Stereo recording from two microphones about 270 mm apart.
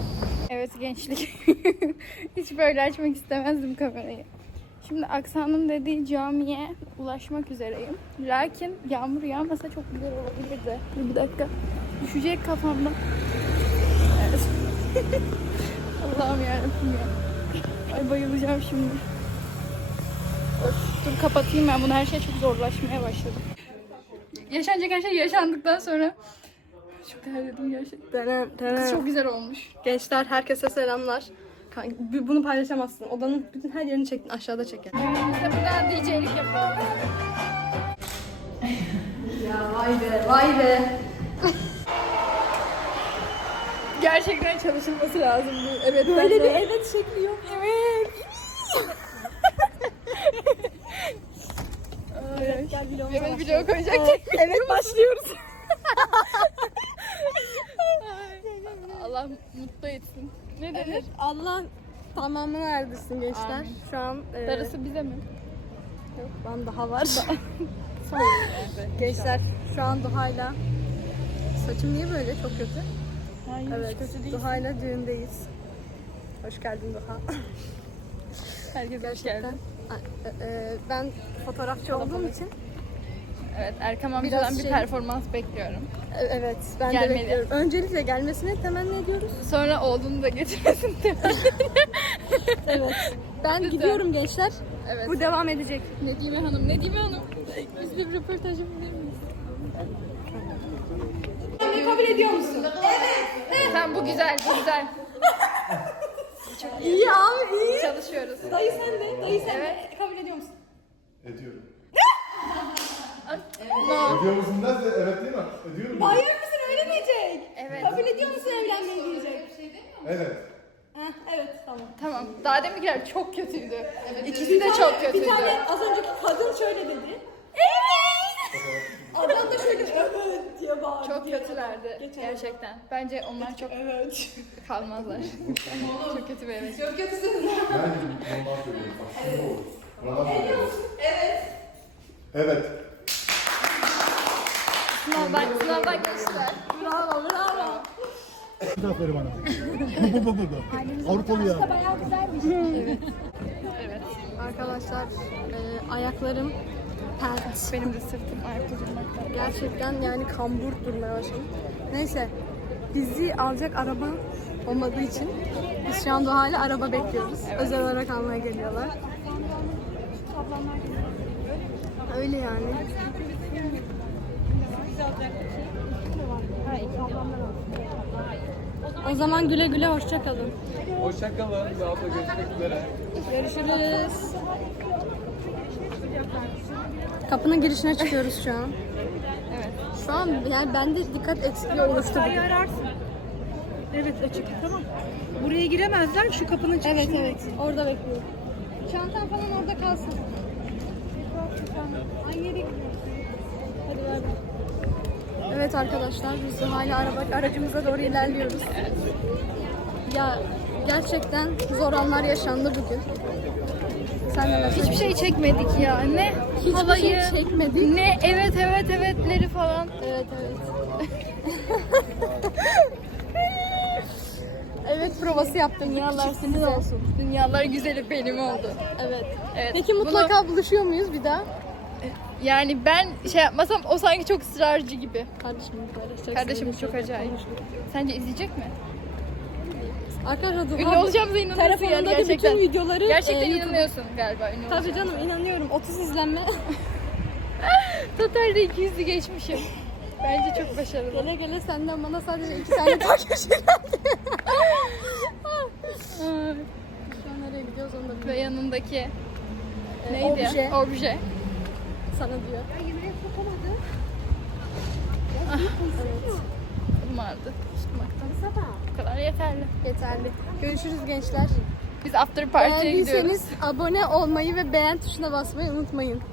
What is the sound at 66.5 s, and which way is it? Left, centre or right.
A woman's voice, centre.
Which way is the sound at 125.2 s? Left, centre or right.
Left.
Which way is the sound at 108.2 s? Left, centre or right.
Centre.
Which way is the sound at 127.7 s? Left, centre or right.
Left.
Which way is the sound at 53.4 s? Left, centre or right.
Centre.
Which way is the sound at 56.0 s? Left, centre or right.
Centre.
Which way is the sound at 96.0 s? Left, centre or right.
Centre.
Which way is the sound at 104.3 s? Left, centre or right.
Left.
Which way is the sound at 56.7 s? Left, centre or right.
Left.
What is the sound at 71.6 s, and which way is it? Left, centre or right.
Speech, centre.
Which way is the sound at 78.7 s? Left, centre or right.
Centre.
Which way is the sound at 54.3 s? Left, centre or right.
Centre.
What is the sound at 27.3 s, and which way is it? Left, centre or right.
A woman's voice, centre.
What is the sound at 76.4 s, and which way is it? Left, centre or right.
Speech, centre.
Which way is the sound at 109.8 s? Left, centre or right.
Left.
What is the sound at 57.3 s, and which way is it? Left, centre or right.
Whimper, left.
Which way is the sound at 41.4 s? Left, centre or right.
Centre.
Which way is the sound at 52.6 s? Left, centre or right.
Left.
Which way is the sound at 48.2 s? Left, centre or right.
Centre.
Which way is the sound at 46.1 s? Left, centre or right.
Centre.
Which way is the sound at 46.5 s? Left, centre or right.
Centre.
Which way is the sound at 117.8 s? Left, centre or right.
Left.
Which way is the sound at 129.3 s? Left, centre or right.
Left.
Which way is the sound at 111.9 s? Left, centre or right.
Left.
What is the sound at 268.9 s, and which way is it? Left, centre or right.
Speech, centre.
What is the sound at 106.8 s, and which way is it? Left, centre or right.
A woman's voice, centre.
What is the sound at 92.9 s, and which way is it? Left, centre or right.
A child's voice, centre.